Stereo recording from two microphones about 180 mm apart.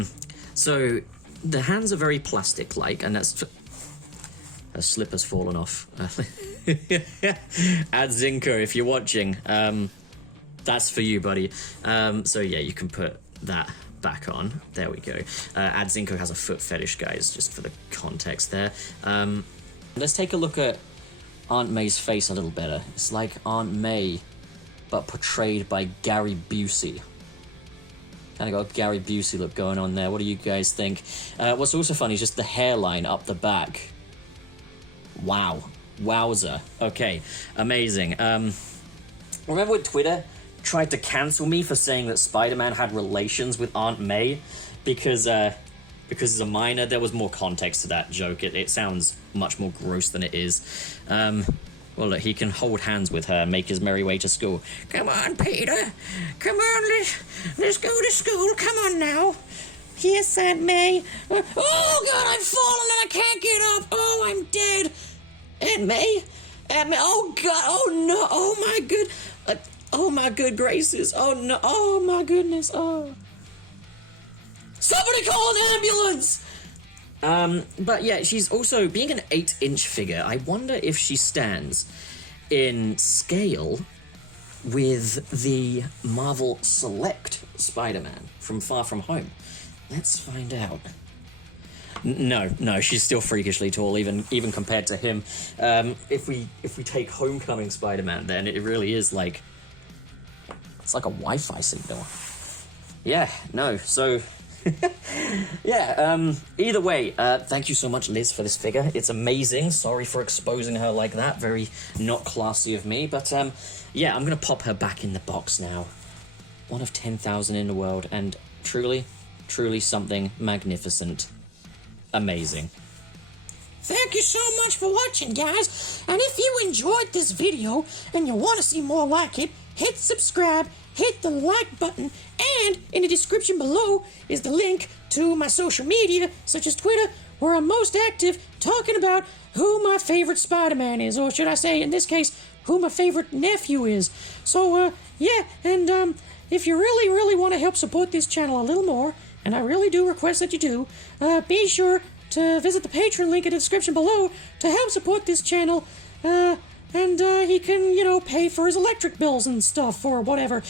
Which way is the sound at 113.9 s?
45° left (ahead or behind).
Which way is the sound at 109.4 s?
45° left (ahead or behind).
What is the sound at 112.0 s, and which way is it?
Speech, 35° left (ahead or behind).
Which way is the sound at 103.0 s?
20° left (ahead or behind).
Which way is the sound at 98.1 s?
65° left (ahead or behind).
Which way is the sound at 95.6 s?
40° left (ahead or behind).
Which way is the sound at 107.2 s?
20° left (ahead or behind).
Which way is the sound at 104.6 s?
10° left (ahead or behind).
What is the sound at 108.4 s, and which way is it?
Speech, 20° left (ahead or behind).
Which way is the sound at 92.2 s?
50° left (ahead or behind).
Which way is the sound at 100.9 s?
20° left (ahead or behind).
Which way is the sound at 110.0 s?
35° left (ahead or behind).